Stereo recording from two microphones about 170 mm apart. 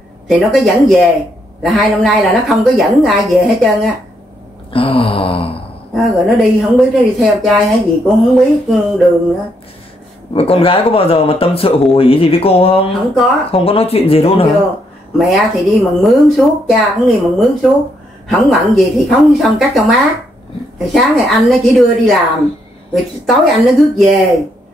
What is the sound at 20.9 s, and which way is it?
Speech, centre (ahead or behind).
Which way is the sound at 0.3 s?
Centre (ahead or behind).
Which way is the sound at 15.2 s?
Centre (ahead or behind).